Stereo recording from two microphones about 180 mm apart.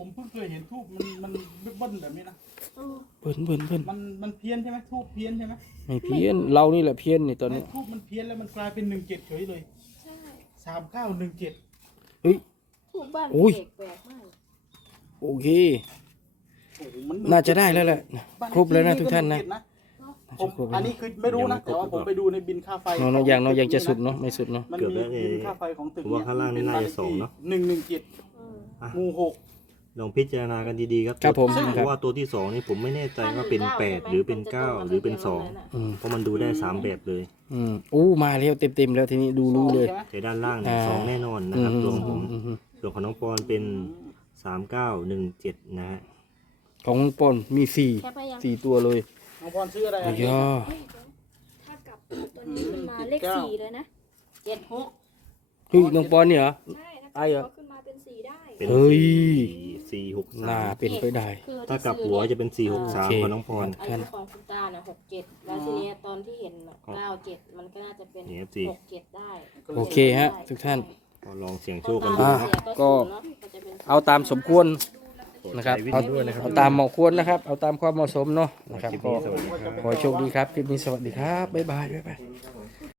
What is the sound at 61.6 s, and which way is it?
Speech, 35° right (ahead or behind).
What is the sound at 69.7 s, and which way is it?
A woman's voice, 35° left (ahead or behind).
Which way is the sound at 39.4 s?
25° left (ahead or behind).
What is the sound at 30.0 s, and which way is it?
Speech, 35° right (ahead or behind).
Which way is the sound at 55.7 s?
45° left (ahead or behind).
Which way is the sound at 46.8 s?
35° left (ahead or behind).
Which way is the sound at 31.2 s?
35° left (ahead or behind).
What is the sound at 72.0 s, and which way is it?
Speech, 20° left (ahead or behind).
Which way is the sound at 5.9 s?
30° left (ahead or behind).